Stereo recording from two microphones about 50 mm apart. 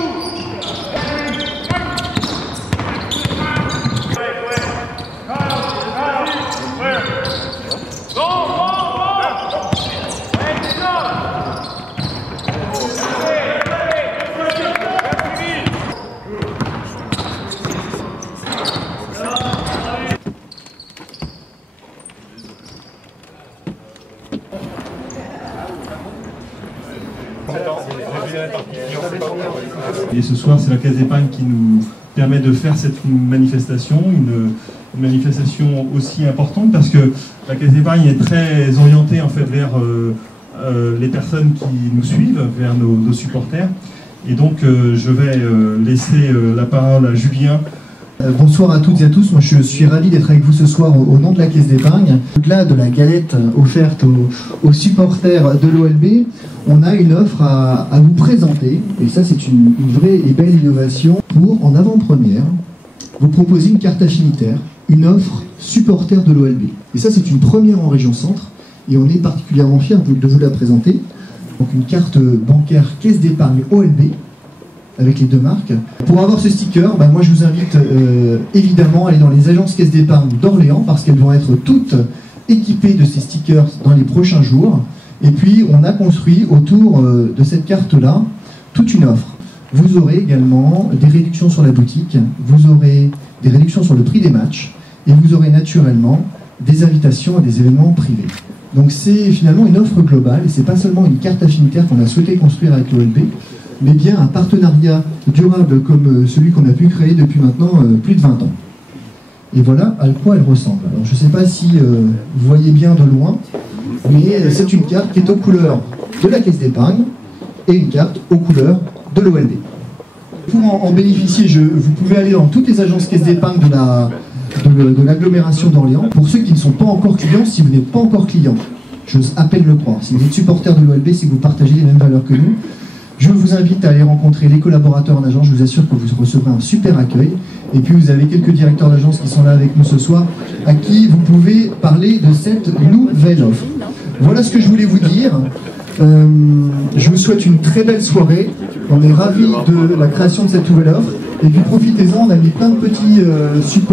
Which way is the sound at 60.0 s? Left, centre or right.
Right.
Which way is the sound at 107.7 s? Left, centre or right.
Centre.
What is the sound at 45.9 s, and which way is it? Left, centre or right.
Speech, left.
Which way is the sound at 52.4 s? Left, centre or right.
Left.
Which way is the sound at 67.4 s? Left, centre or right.
Left.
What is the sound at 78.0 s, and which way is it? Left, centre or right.
Speech, left.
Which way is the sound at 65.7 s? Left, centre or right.
Centre.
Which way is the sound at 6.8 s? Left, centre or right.
Right.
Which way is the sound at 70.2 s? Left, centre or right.
Left.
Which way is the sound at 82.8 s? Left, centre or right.
Centre.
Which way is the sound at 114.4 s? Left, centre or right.
Left.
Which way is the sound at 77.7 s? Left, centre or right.
Left.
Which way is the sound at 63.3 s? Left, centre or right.
Left.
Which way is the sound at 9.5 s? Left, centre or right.
Centre.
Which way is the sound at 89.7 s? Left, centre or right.
Left.